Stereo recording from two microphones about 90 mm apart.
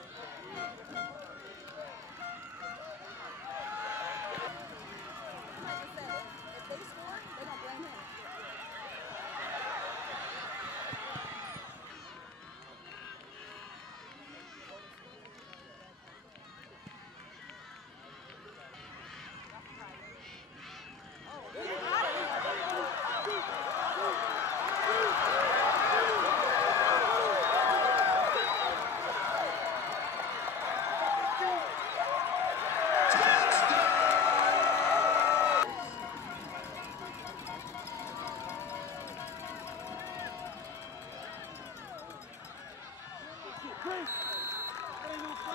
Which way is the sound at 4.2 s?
20° right (ahead or behind).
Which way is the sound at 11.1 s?
25° right (ahead or behind).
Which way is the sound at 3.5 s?
20° right (ahead or behind).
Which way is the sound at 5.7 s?
30° left (ahead or behind).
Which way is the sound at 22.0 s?
20° right (ahead or behind).